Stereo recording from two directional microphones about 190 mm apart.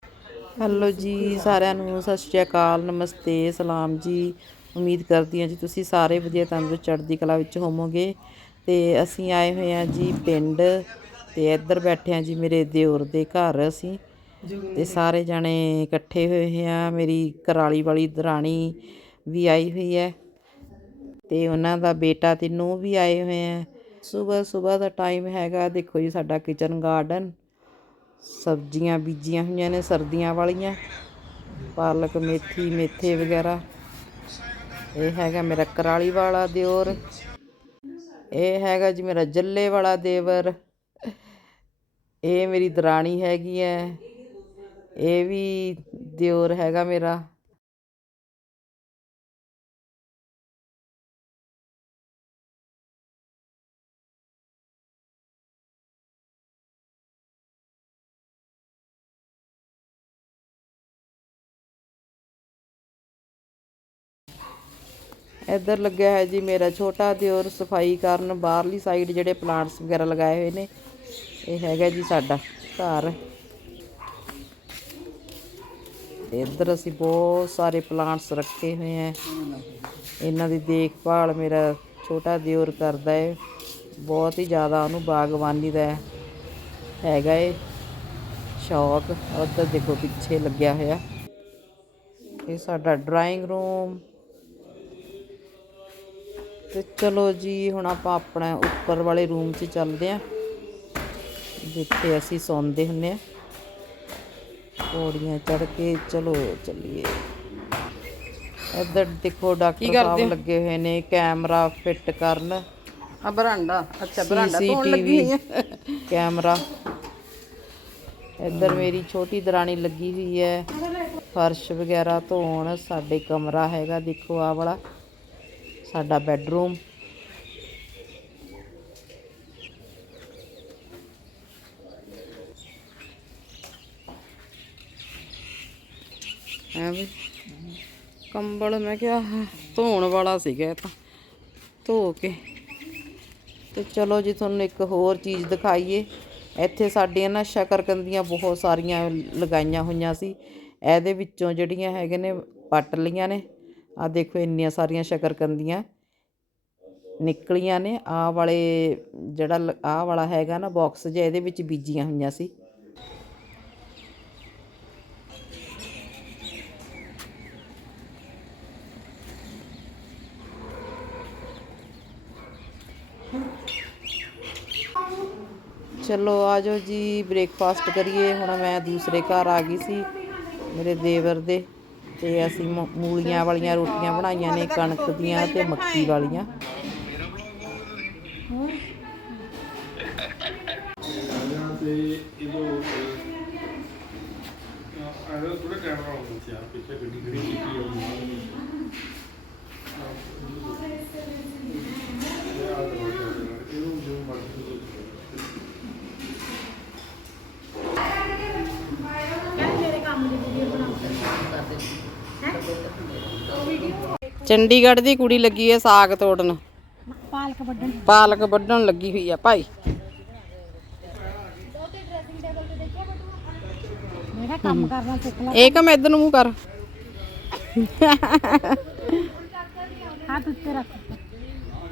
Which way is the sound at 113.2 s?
15° right (ahead or behind).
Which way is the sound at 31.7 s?
5° right (ahead or behind).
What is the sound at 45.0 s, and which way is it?
Speech, 5° left (ahead or behind).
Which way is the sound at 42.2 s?
5° left (ahead or behind).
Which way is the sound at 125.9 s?
5° left (ahead or behind).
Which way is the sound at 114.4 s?
Centre (ahead or behind).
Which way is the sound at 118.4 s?
5° left (ahead or behind).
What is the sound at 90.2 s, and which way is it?
Speech, centre (ahead or behind).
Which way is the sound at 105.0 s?
Centre (ahead or behind).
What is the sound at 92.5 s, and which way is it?
Speech, 5° left (ahead or behind).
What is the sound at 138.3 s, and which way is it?
Speech, 5° right (ahead or behind).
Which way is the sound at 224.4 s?
5° left (ahead or behind).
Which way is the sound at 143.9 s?
Centre (ahead or behind).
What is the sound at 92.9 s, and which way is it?
Speech, 5° left (ahead or behind).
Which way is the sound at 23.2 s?
Centre (ahead or behind).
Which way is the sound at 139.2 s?
15° right (ahead or behind).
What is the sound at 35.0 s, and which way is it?
Speech, 5° left (ahead or behind).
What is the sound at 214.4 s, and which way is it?
Speech, centre (ahead or behind).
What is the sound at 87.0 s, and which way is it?
Speech, centre (ahead or behind).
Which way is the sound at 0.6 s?
Centre (ahead or behind).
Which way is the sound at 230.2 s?
5° left (ahead or behind).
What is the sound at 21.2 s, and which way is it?
Speech, 5° left (ahead or behind).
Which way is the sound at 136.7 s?
10° right (ahead or behind).